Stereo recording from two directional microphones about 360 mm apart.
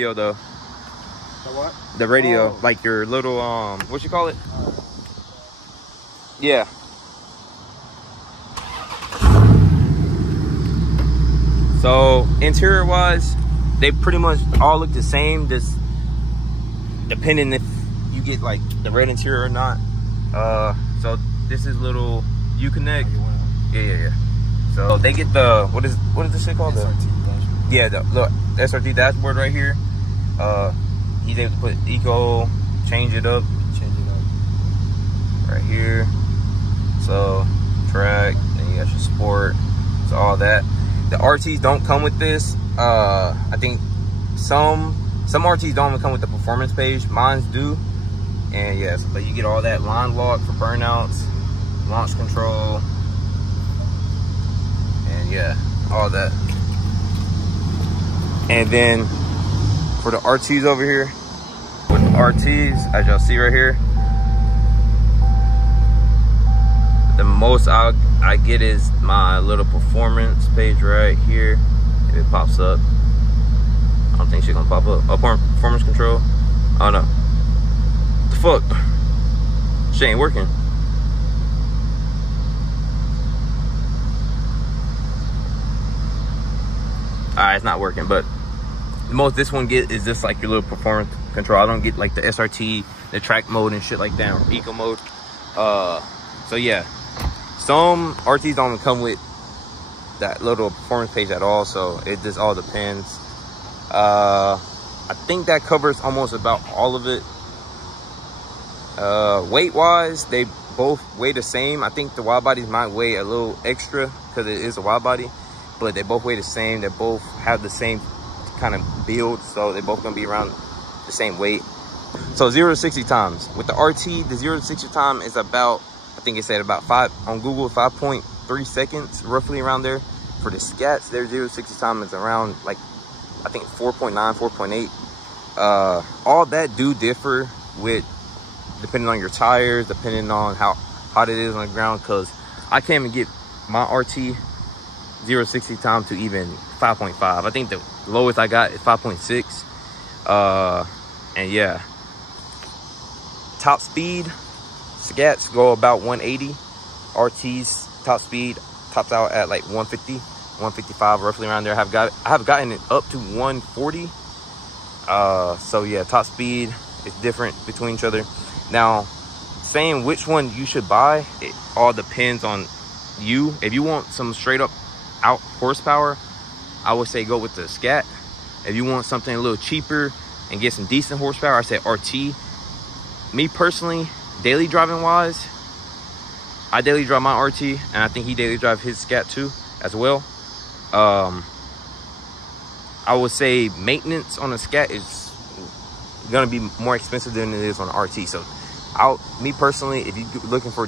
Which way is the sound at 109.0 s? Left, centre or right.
Centre.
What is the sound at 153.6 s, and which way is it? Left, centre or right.
Speech, centre.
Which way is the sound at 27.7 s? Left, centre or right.
Centre.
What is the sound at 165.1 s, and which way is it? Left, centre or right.
Speech, centre.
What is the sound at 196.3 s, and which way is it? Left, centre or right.
Speech, centre.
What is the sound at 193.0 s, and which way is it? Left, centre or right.
Speech, centre.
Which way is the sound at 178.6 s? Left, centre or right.
Centre.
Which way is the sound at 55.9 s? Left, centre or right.
Centre.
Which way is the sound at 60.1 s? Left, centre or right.
Centre.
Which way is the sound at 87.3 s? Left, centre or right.
Centre.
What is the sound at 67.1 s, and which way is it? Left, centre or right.
Speech, centre.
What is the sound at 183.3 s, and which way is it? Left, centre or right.
Speech, centre.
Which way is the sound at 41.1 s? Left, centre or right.
Centre.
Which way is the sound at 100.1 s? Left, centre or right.
Centre.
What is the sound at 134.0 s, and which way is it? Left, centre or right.
Speech, centre.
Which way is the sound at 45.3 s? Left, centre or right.
Centre.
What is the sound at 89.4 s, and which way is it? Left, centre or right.
Speech, centre.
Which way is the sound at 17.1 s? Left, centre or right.
Centre.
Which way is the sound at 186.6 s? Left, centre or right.
Centre.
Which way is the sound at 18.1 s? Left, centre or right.
Centre.